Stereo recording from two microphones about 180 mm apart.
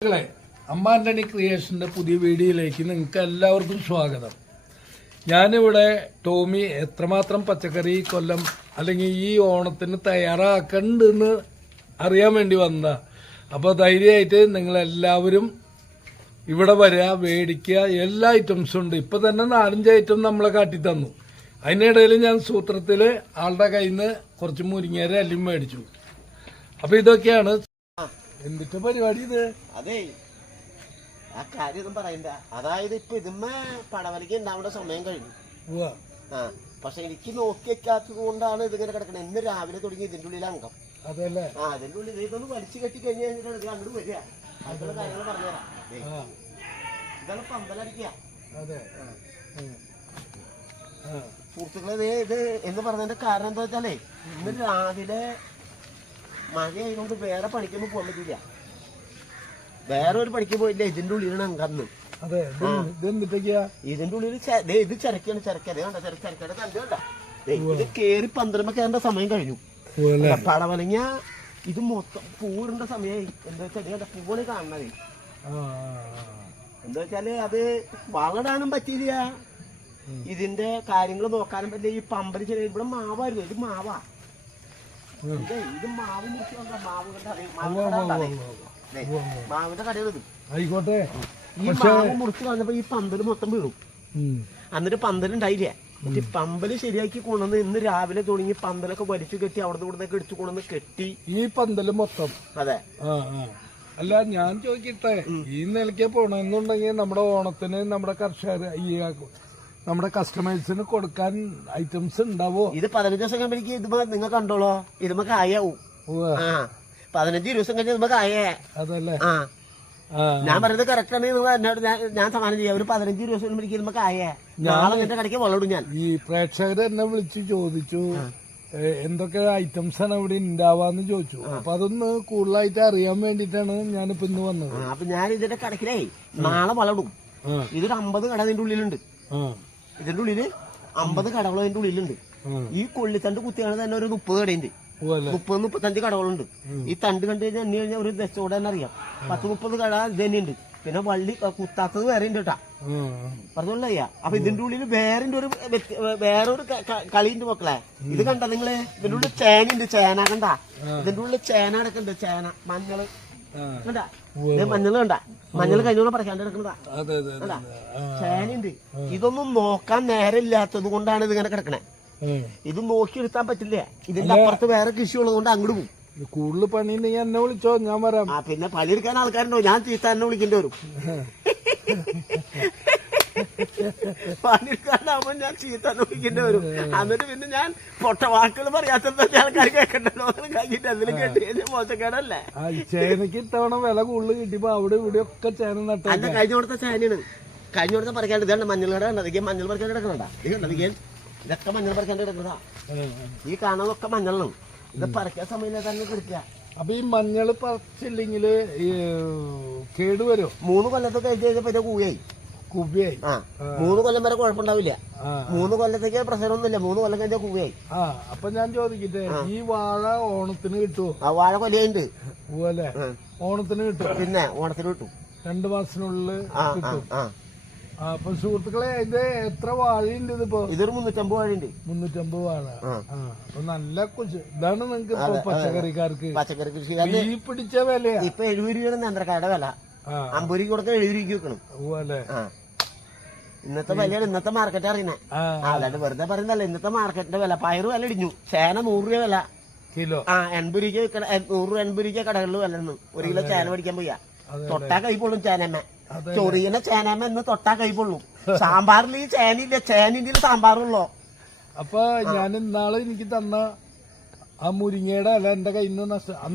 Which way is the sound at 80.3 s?
5° left (ahead or behind).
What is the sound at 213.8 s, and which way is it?
A man's voice, 25° right (ahead or behind).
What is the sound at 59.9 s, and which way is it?
Speech, 5° left (ahead or behind).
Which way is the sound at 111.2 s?
15° right (ahead or behind).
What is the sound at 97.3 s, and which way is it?
Speech, centre (ahead or behind).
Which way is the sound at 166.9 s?
35° right (ahead or behind).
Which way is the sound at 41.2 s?
15° left (ahead or behind).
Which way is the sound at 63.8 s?
15° left (ahead or behind).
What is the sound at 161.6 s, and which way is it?
Speech, 70° right (ahead or behind).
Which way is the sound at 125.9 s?
20° right (ahead or behind).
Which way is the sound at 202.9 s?
60° left (ahead or behind).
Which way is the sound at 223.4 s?
10° left (ahead or behind).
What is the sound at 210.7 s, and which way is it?
Speech, 15° right (ahead or behind).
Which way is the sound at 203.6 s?
15° left (ahead or behind).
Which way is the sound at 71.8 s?
25° right (ahead or behind).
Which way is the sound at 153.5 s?
15° left (ahead or behind).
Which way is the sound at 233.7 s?
20° left (ahead or behind).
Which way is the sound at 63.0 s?
15° right (ahead or behind).